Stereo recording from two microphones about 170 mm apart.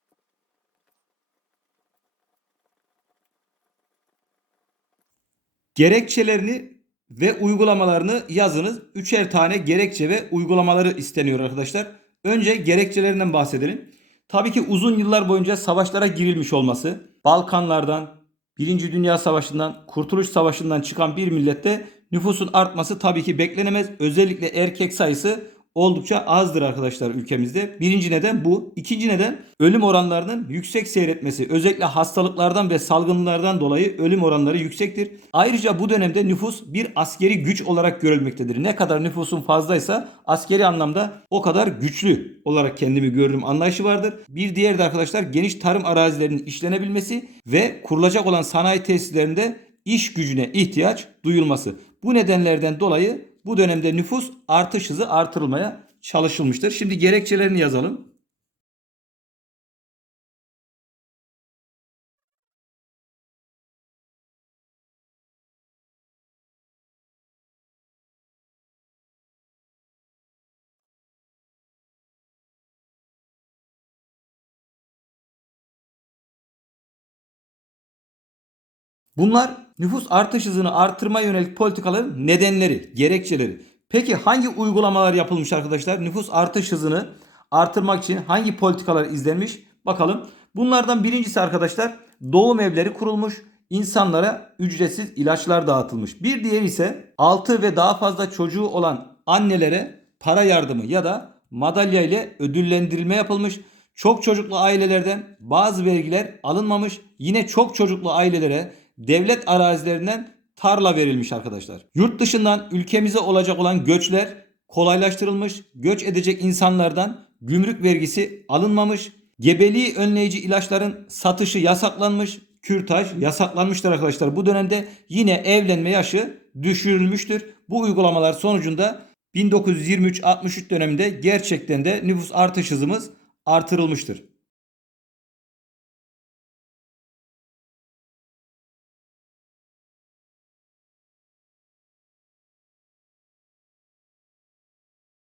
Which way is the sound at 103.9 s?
40° right (ahead or behind).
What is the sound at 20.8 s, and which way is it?
A man's voice, 35° right (ahead or behind).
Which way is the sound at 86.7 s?
20° right (ahead or behind).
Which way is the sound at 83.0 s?
40° right (ahead or behind).